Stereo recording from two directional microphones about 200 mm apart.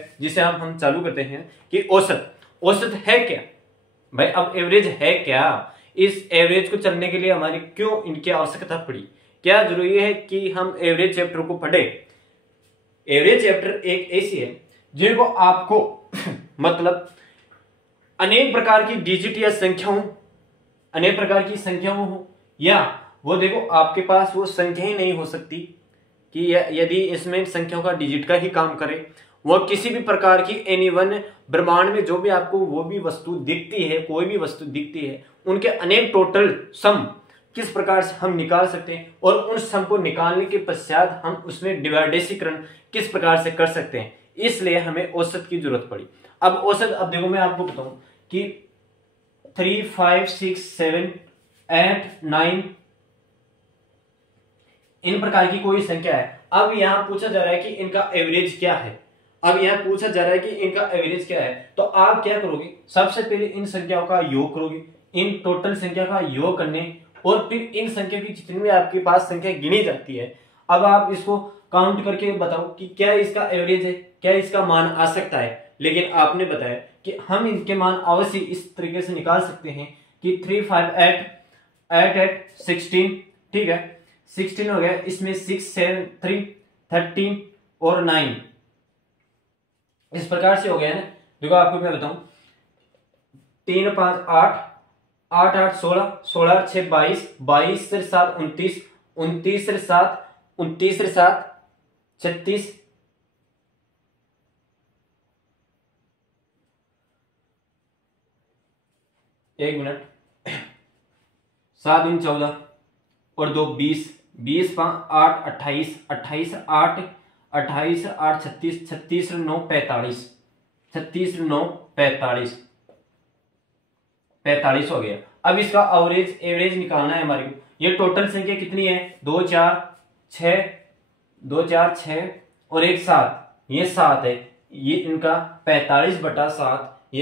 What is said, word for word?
जिसे हम हम चालू करते हैं कि औसत औसत है क्या भाई। अब एवरेज है क्या, इस एवरेज को चलने के लिए हमारी क्यों इनकी आवश्यकता पड़ी, क्या जरूरी है कि हम एवरेज चैप्टर को पढ़े। एवरेज चैप्टर एक ऐसी है जिनको आपको मतलब अनेक प्रकार की डिजिट या संख्याओं अनेक प्रकार की संख्याओं हो, या वो देखो आपके पास वो संख्या ही नहीं हो सकती कि यदि इसमें संख्याओं का डिजिट का ही काम करे, वो किसी भी प्रकार की एनी वन ब्रह्मांड में जो भी आपको वो भी वस्तु दिखती है, कोई भी वस्तु दिखती है, उनके अनेक टोटल सम किस प्रकार से हम निकाल सकते हैं, और उन सम को निकालने के पश्चात हम उसमें डिवाइडेसीकरण किस प्रकार से कर सकते हैं। इसलिए हमें औसत की जरूरत पड़ी। अब औसत, अब देखो मैं आपको बताऊं कि three five six seven eight nine in प्रकार की कोई संख्या है। अब यहां पूछा जा रहा है कि इनका एवरेज क्या है। अब यहां पूछा जा रहा है कि इनका एवरेज क्या है, तो आप क्या करोगे, सबसे पहले इन संख्याओं का योग करोगे, इन टोटल संख्या का योग करने, और फिर इन संख्या की जितनी भी आपके पास संख्या गिनी जाती है, अब आप इसको काउंट करके बताओ कि क्या इसका एवरेज है, क्या इसका मान आ सकता है। लेकिन आपने बताया कि हम इनके मान अवश्य इस तरीके से निकाल सकते हैं कि three five eight eight eight sixteen, ठीक है, सिक्सटीन हो गया, इसमें सिक्स सेवन थ्री थर्टीन और नाइन, इस प्रकार से हो गया ना। देखो आपको मैं बताऊं, तीन पांच आठ, आठ आठ सोलह, सोलह छह बाईस, बाईस से सात उनतीस, उनतीस से सात, उनतीस से सात छत्तीस, एक मिनट, सात इन चौदह और दो बीस, बीस पांच आठ अट्ठाईस, अट्ठाईस आठ, अट्ठाईस आठ छत्तीस, छत्तीस नौ पैंतालीस, छत्तीस नौ पैंतालीस, पैंतालीस हो गया। अब इसका एवरेज एवरेज निकालना है हमारे को। ये टोटल संख्या कितनी है, दो चार छह, दो चार छह और एक सात, ये सात है, ये इनका पैंतालीस बटा सात, ये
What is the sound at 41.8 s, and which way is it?
Speech, centre (ahead or behind).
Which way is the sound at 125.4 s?
15° left (ahead or behind).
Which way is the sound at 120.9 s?
Centre (ahead or behind).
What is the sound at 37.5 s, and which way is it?
Speech, 15° left (ahead or behind).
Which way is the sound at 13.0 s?
35° left (ahead or behind).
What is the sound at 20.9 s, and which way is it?
Speech, centre (ahead or behind).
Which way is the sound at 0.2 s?
15° left (ahead or behind).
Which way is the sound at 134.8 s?
10° left (ahead or behind).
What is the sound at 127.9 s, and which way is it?
Speech, 15° left (ahead or behind).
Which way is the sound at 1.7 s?
Centre (ahead or behind).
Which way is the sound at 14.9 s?
25° left (ahead or behind).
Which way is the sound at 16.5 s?
Centre (ahead or behind).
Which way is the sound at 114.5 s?
20° left (ahead or behind).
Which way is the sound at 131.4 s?
15° left (ahead or behind).